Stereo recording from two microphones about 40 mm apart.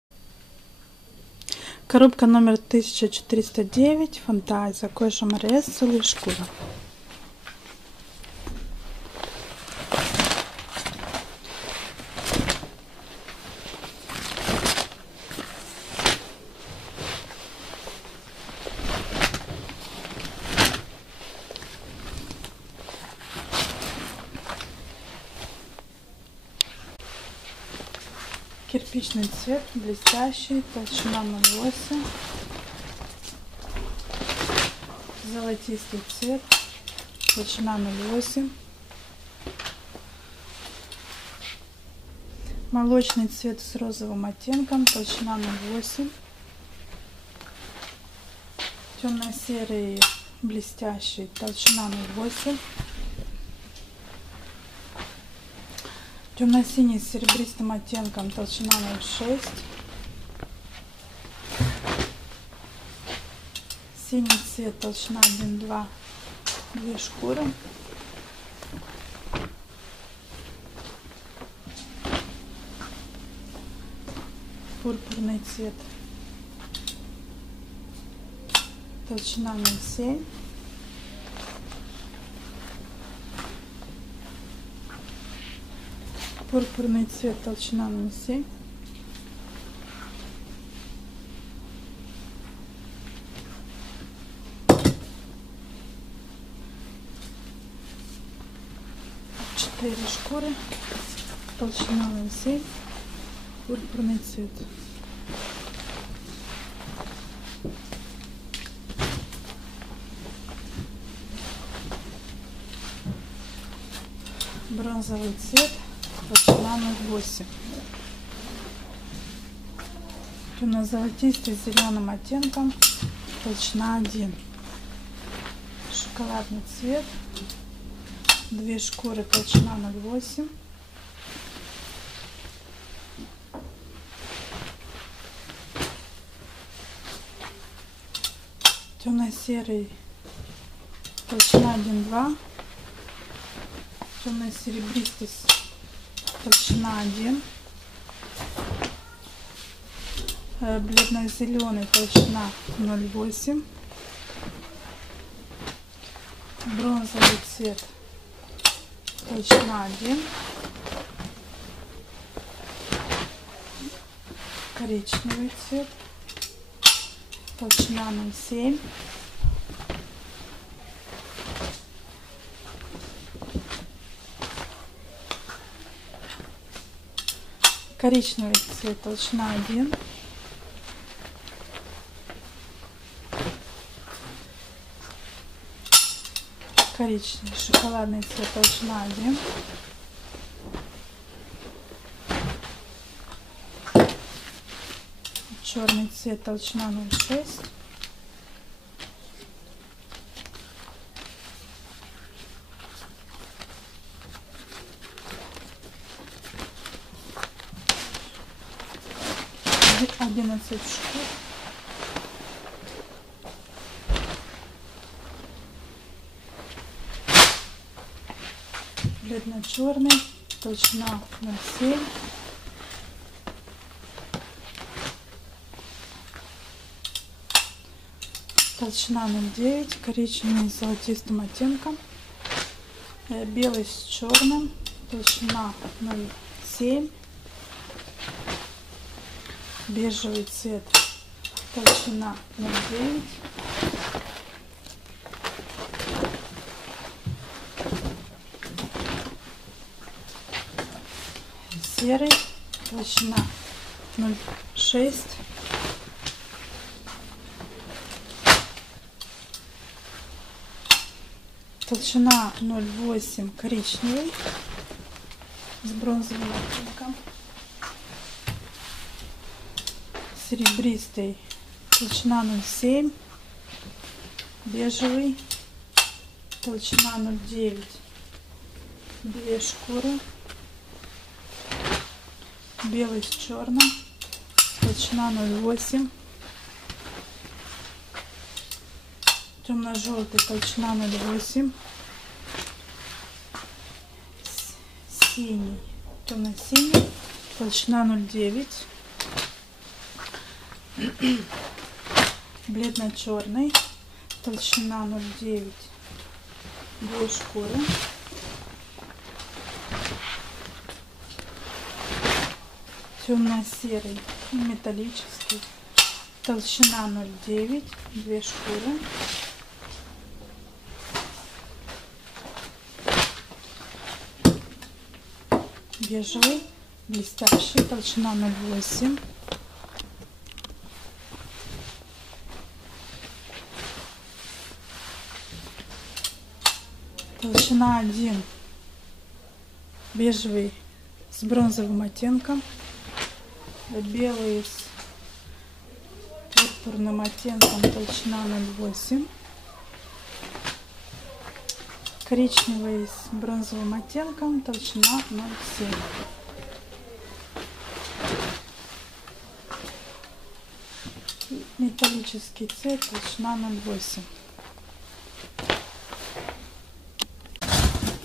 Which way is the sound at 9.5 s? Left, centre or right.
Centre.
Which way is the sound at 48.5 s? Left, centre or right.
Centre.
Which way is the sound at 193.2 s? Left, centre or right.
Centre.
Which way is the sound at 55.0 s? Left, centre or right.
Left.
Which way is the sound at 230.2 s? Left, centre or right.
Centre.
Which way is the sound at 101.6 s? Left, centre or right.
Centre.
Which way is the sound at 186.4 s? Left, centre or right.
Centre.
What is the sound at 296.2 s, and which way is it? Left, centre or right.
Speech, centre.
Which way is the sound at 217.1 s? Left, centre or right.
Centre.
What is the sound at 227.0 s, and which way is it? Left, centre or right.
Typing, centre.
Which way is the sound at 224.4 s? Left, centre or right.
Centre.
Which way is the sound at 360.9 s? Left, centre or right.
Centre.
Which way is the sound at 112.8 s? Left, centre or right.
Centre.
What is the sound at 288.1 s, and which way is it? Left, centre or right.
Dishes, centre.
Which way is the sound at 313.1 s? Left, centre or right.
Centre.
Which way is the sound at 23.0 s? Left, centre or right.
Centre.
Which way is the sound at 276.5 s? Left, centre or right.
Centre.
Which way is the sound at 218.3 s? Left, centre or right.
Centre.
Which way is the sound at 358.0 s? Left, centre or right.
Centre.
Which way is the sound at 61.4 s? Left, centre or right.
Left.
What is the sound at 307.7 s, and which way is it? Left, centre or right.
Wild animals, centre.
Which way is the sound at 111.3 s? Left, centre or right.
Centre.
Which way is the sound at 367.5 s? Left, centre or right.
Centre.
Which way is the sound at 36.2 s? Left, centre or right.
Centre.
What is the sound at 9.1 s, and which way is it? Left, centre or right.
Walk, right.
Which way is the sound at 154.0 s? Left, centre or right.
Centre.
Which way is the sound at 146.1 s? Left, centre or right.
Centre.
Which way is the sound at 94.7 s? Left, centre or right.
Centre.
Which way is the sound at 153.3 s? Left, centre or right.
Centre.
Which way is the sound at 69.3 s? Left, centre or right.
Centre.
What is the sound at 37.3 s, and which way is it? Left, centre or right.
Speech, centre.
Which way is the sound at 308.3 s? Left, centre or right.
Centre.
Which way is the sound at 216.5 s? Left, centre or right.
Centre.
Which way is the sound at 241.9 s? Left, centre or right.
Centre.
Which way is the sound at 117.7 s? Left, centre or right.
Centre.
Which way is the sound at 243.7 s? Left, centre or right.
Centre.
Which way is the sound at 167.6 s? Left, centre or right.
Centre.